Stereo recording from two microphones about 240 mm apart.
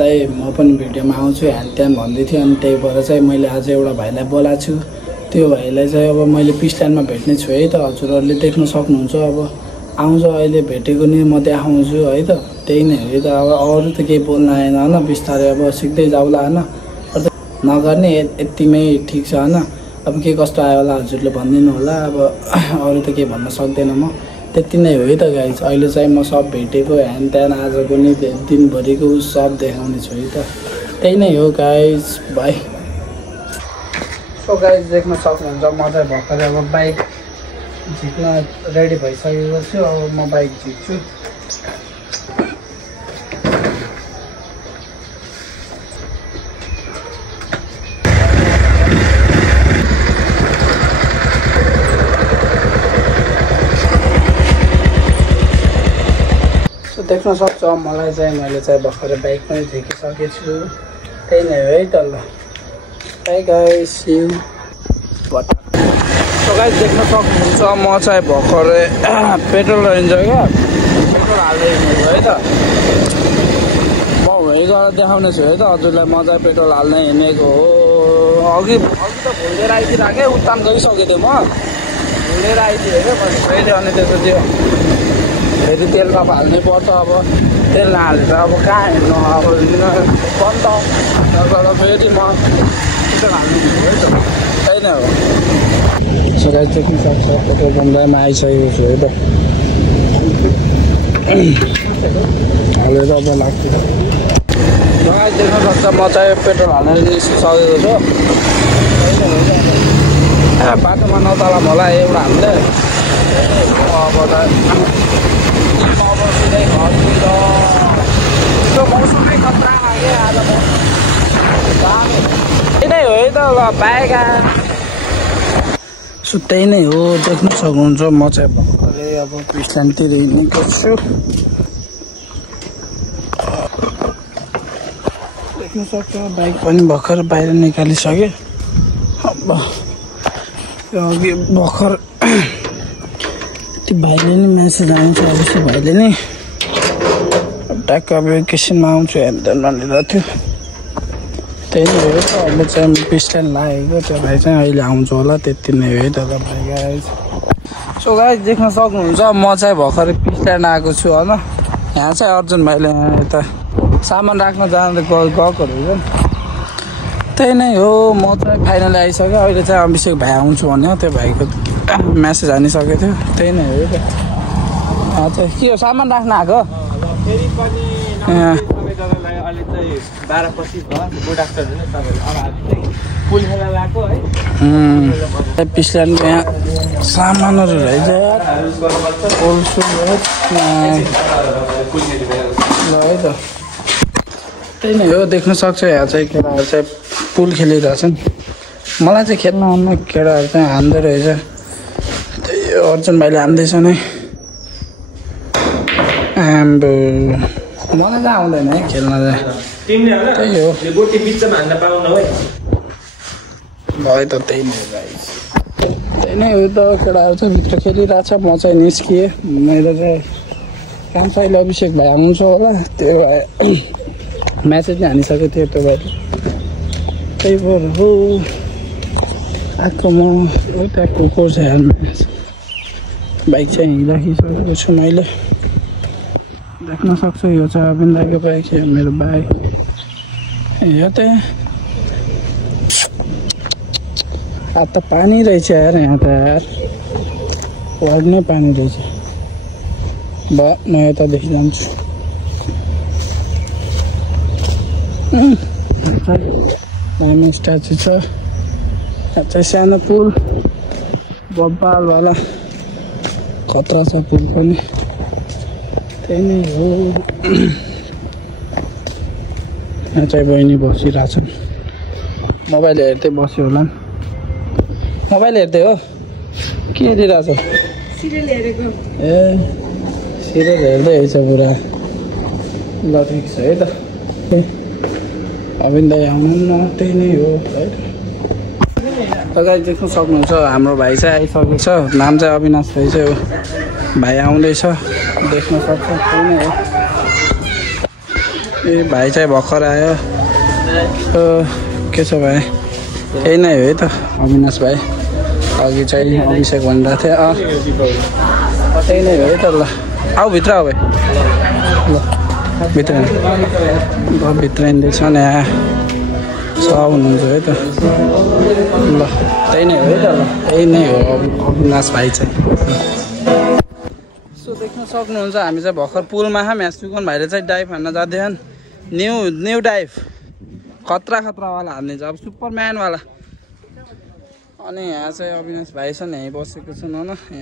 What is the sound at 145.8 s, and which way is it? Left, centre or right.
Speech, centre.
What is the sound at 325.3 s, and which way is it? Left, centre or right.
A man's voice, centre.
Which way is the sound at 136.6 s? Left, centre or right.
Centre.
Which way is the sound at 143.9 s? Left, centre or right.
Left.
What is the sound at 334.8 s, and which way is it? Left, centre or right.
Speech, centre.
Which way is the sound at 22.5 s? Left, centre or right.
Centre.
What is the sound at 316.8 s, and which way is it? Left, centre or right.
Speech, centre.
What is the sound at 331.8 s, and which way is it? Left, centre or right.
Speech, centre.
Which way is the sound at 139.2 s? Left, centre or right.
Centre.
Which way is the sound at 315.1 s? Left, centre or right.
Centre.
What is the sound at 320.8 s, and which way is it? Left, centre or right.
Speech, centre.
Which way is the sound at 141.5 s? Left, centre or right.
Centre.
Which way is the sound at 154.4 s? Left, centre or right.
Centre.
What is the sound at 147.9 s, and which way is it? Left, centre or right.
Speech, centre.